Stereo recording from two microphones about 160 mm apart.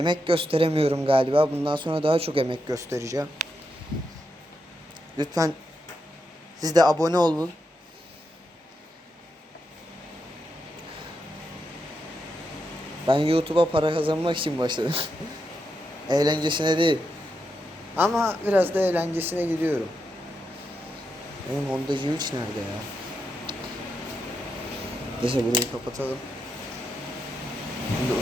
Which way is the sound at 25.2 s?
35° right (ahead or behind).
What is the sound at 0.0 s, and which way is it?
Speech, 30° right (ahead or behind).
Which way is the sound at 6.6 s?
25° right (ahead or behind).